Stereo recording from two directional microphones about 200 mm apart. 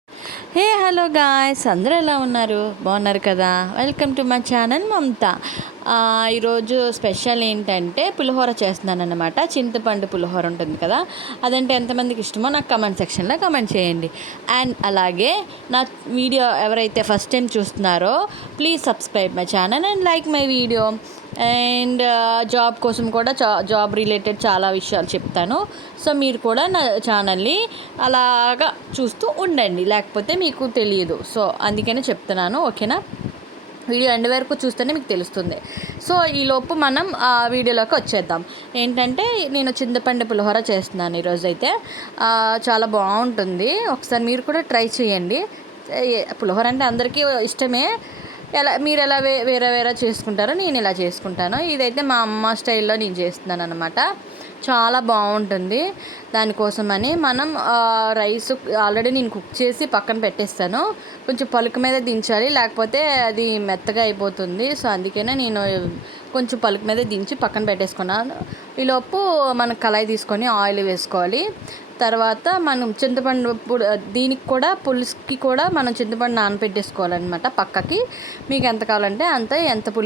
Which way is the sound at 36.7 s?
10° right (ahead or behind).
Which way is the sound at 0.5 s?
50° right (ahead or behind).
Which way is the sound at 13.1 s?
40° right (ahead or behind).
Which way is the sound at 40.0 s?
20° right (ahead or behind).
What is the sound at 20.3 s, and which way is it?
Speech, 25° right (ahead or behind).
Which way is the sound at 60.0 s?
20° right (ahead or behind).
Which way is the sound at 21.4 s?
30° right (ahead or behind).